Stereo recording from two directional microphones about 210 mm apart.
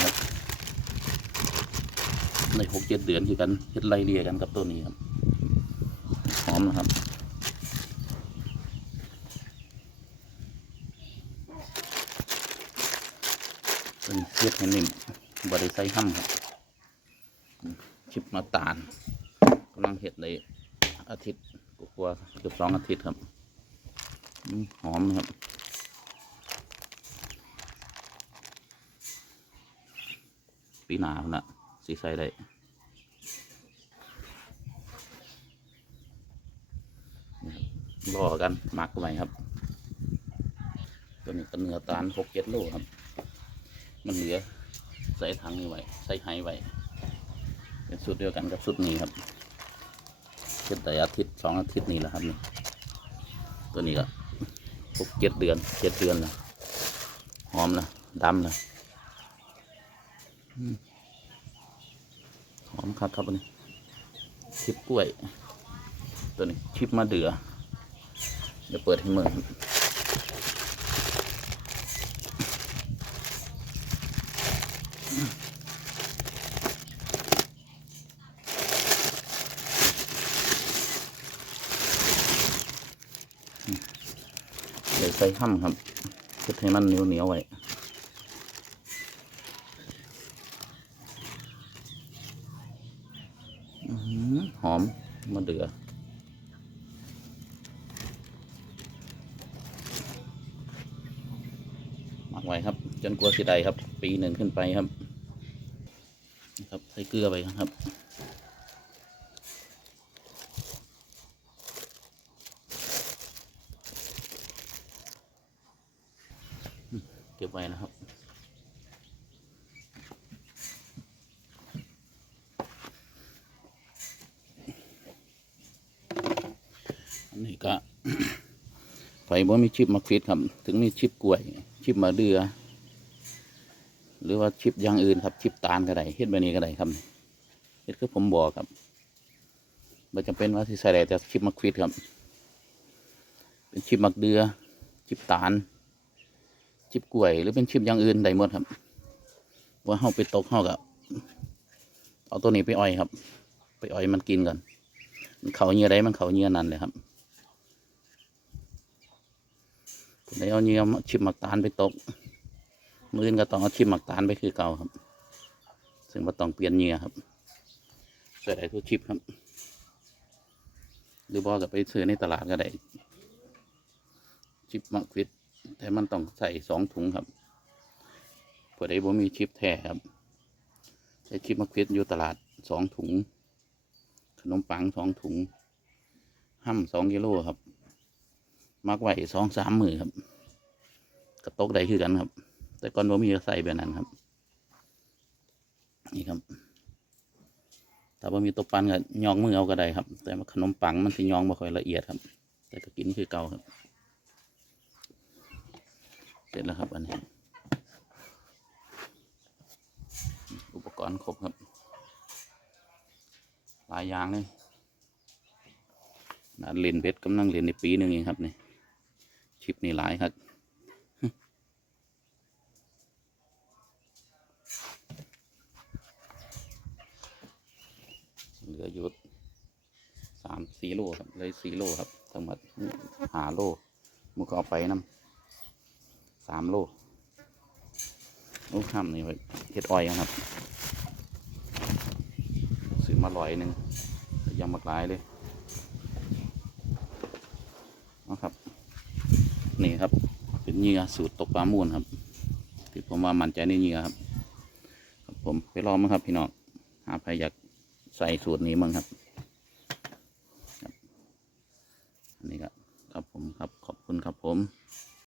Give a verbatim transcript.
ครับในหกเจ็ดเดือนคือกันเฮ็ดไล่เลี่ยกันกับตัวนี้ครับหอมนะครับเป็นเฮ็ดให้นิ่มบริใส่ห้ำครับชิบมาตาลกำลังเฮ็ดในอาทิตย์กว่าเกือบสองอาทิตย์ครับหอมนะครับปีหนาคนละสีใสได้รอกันหมักไว้ครับตัวนี้ก็เนื้อตาลหกเจ็ดโลครับมันเหลือใส่ถังนี้ไว้ใส่ไห้ไว้เป็นสูตรเดียวกันกับสูตรนี้ครับเป็นแต่อาทิตย์สองอาทิตย์นี้แหละครับนี่ตัวนี้ก็หกเจ็ดเดือนเจ็ดเดือนนะหอมนะดำนะหอมครับครับอันนี้ชิบกล้วยตัวนี้ชิบมะเดื่อเดี๋ยวเปิดให้เมืองเดี๋ยวใส่ห้ำครับเพื่อให้มันเหนียวเหนียวไว้หอมมะเดื่อหมักไว้ครับจนกลัวสีใดครับปีหนึ่งขึ้นไปครับนะครับใส่เกลือไปครับเก็บไว้นะครับอันนี้ก็ไฟบ่มีชิปมักฟิตครับถึงมีชิปกล้วยชิปมะเดื่อหรือว่าชิปอย่างอื่นครับชิปตาลก็ได้เฮ็ดแบบนี้ก็ได้ครับเฮ็ดคือผมบอกครับมันจะเป็นว่าที่ใส่ได้แต่ชิปมักฟิตครับเป็นชิปมักเดื่อชิปตาลชิปกล้วยหรือเป็นชิปอย่างอื่นได้หมดครับว่าเข้าไปตกเข้ากับเอาตัวนี้ไปอ้อยครับไปอ้อยมันกินกันมันเขาเนื้อได้มันเขาเนื้อนั่นเลยครับคนไหนเอาเนื้อชิปหมักตาลไปตกมืออื่นก็ต้องเอาชิปหมักตาลไปคือเก่าครับซึ่งว่าต้องเปลี่ยนเนื้อครับใส่ได้ทุกชิปครับหรือบอกกับไปซื้อในตลาดก็ได้ชิปมักฟิตแต่มันต้องใส่สองถุงครับเพื่อได้บ่มีชิปแท้ครับใช้ชิปมักฟิตอยู่ตลาดสองถุงขนมปังสองถุงห้ำสองกิโลครับมักไว้สองสามมือครับกระตกได้คือกันครับแต่ก่อนบ่มีใส่แบบนั้นครับนี่ครับถ้าบ่มีตกปันก็ยองมือเอาก็ได้ครับแต่ขนมปังมันสิยองบ่ค่อยละเอียดครับแต่ก็กินคือเก่าครับเสร็จแล้วครับอันนี้อุปกรณ์ครบครับหลายอย่างเลยน่าเรียนเบ็ดกำลังเรียนในปีหนึ่งเองครับนี่ชิปนี่หลายครับเหลืออยู่สามสี่โลครับเลยสี่โลครับทั้งหมดหาโลมันก็เอาไปน้ำสามโลลูกห้ามนี่ไว้เห็ดอ้อยครับซื้อมาลอยหนึ่งยังมากลายเลยนะครับนี่ครับเป็นเหยื่อสูตรตกปลามูลครับที่ผมว่ามั่นใจในเหยื่อครับผมไปลองมั้งครับพี่น้องหาใครอยากใส่สูตรนี้มั้งครับอันนี้ก็ครับผมครับขอบคุณครับผม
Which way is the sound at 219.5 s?
Centre (ahead or behind).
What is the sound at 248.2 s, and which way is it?
Dog, 10° right (ahead or behind).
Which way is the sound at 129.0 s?
Centre (ahead or behind).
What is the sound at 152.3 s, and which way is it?
Speech, centre (ahead or behind).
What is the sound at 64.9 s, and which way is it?
Speech, 10° right (ahead or behind).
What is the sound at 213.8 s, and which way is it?
Speech, centre (ahead or behind).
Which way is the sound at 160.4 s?
5° left (ahead or behind).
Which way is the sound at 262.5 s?
5° right (ahead or behind).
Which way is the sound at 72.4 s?
Centre (ahead or behind).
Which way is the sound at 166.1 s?
Centre (ahead or behind).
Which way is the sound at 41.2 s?
Centre (ahead or behind).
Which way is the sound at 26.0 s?
5° left (ahead or behind).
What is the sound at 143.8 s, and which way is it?
Speech, 5° left (ahead or behind).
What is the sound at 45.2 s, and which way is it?
Speech, 5° right (ahead or behind).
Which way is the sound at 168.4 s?
Centre (ahead or behind).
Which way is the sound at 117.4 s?
5° right (ahead or behind).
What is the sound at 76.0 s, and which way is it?
Crumpling, centre (ahead or behind).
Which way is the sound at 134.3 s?
5° left (ahead or behind).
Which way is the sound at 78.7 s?
Centre (ahead or behind).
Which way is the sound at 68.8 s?
15° right (ahead or behind).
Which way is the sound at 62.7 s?
15° right (ahead or behind).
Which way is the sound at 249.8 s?
5° right (ahead or behind).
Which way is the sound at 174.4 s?
Centre (ahead or behind).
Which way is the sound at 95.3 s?
10° right (ahead or behind).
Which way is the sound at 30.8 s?
5° right (ahead or behind).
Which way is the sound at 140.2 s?
5° left (ahead or behind).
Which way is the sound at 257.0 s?
5° left (ahead or behind).